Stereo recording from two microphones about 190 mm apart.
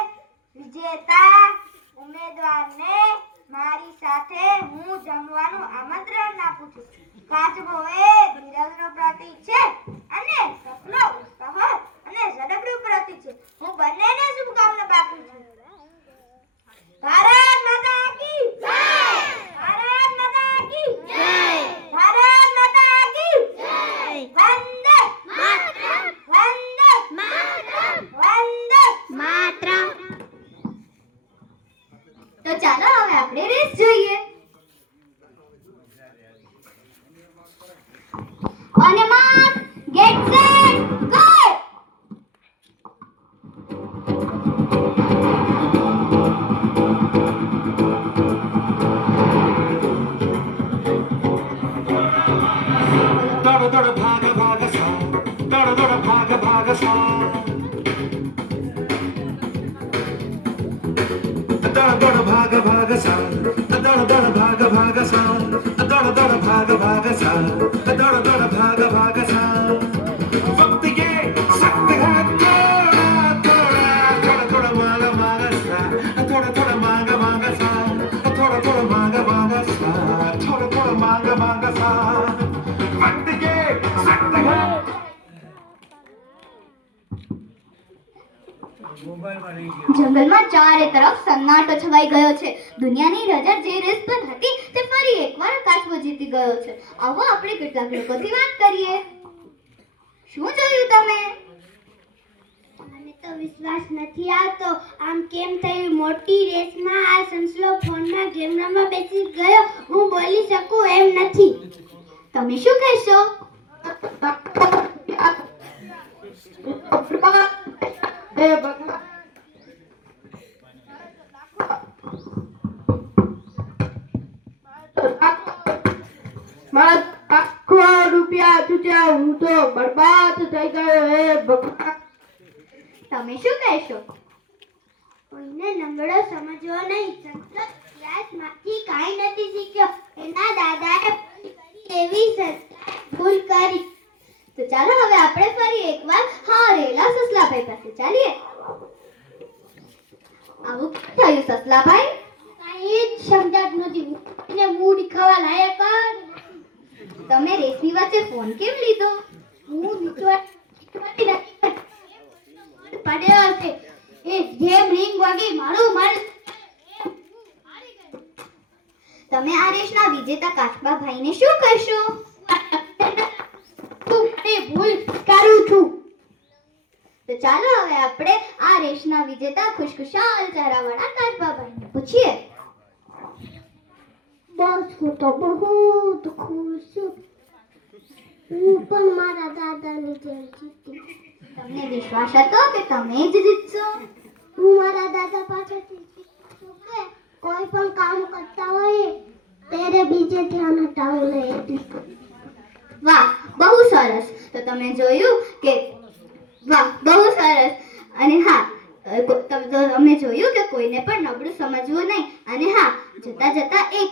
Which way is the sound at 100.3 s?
50° right (ahead or behind).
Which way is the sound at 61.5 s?
50° right (ahead or behind).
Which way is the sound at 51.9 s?
40° right (ahead or behind).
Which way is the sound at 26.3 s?
55° right (ahead or behind).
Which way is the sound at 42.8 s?
35° right (ahead or behind).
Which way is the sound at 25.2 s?
5° left (ahead or behind).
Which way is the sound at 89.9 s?
45° right (ahead or behind).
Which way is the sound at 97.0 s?
50° right (ahead or behind).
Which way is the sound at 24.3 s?
55° right (ahead or behind).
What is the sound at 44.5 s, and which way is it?
Music, 45° right (ahead or behind).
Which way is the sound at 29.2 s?
5° right (ahead or behind).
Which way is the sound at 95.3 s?
50° right (ahead or behind).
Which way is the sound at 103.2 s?
35° right (ahead or behind).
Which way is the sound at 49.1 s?
45° right (ahead or behind).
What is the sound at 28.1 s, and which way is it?
Cat, 50° right (ahead or behind).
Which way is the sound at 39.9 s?
45° right (ahead or behind).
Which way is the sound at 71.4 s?
50° right (ahead or behind).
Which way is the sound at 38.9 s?
35° right (ahead or behind).